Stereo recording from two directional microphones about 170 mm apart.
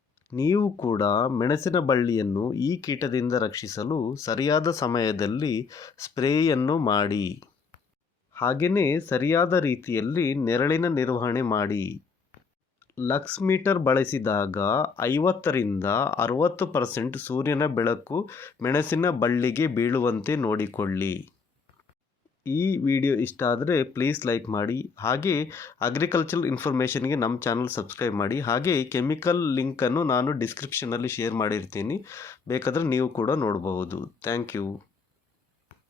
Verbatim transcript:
ನೀವು ಕೂಡ ಮೆಣಸಿನ ಬಳ್ಳಿಯನ್ನು ಈ ಕೀಟದಿಂದ ರಕ್ಷಿಸಲು ಸರಿಯಾದ ಸಮಯದಲ್ಲಿ ಸ್ಪ್ರೇಯನ್ನು ಮಾಡಿ. ಹಾಗೆಯೇ ಸರಿಯಾದ ರೀತಿಯಲ್ಲಿ ನೆರಳಿನ ನಿರ್ವಹಣೆ ಮಾಡಿ. ಲಕ್ಸ್ ಮೀಟರ್ ಬಳಸಿದಾಗ ಐವತ್ತರಿಂದ ಅರವತ್ತು ಪರ್ಸೆಂಟ್ ಸೂರ್ಯನ ಬೆಳಕು ಮೆಣಸಿನ ಬಳ್ಳಿಗೆ ಬೀಳುವಂತೆ ನೋಡಿಕೊಳ್ಳಿ. ಈ ವಿಡಿಯೋ ಇಷ್ಟ ಆದರೆ ಪ್ಲೀಸ್ ಲೈಕ್ ಮಾಡಿ. ಹಾಗೆ ಅಗ್ರಿಕಲ್ಚರಲ್ ಇನ್ಫಾರ್ಮೇಷನ್ಗೆ ನಮ್ಮ ಚಾನಲ್ ಸಬ್ಸ್ಕ್ರೈಬ್ ಮಾಡಿ. ಹಾಗೆ ಕೆಮಿಕಲ್ ಲಿಂಕನ್ನು ನಾನು ಡಿಸ್ಕ್ರಿಪ್ಷನಲ್ಲಿ ಶೇರ್ ಮಾಡಿರ್ತೀನಿ, ಬೇಕಾದರೆ ನೀವು ಕೂಡ ನೋಡಬಹುದು. Thank you.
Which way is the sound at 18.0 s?
15° left (ahead or behind).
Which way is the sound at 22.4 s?
15° left (ahead or behind).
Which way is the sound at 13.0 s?
10° left (ahead or behind).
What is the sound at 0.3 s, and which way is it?
Speech, 15° left (ahead or behind).